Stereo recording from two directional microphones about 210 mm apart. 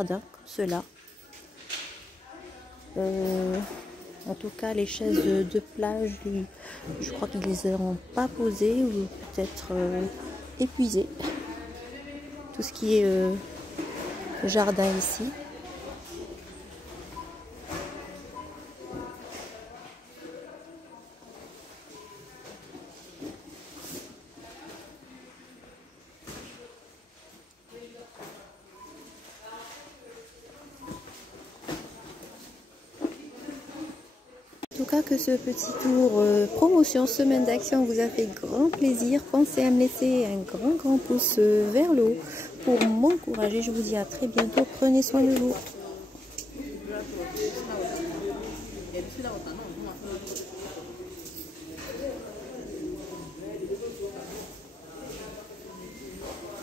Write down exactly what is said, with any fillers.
comme cela. Euh, en tout cas, les chaises de, de plage, je crois qu'ils les ont pas posées ou peut-être euh, épuisées. Tout ce qui est euh, jardin ici. En tout cas, que ce petit tour euh, promotion semaine d'action vous a fait grand plaisir. Pensez à me laisser un grand grand pouce vers le haut pour m'encourager. Je vous dis à très bientôt. Prenez soin de vous.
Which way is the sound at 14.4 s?
10° right (ahead or behind).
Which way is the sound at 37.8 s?
5° right (ahead or behind).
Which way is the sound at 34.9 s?
Centre (ahead or behind).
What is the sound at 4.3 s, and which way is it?
Speech, 5° left (ahead or behind).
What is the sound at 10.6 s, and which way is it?
Speech, 15° right (ahead or behind).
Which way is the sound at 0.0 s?
5° right (ahead or behind).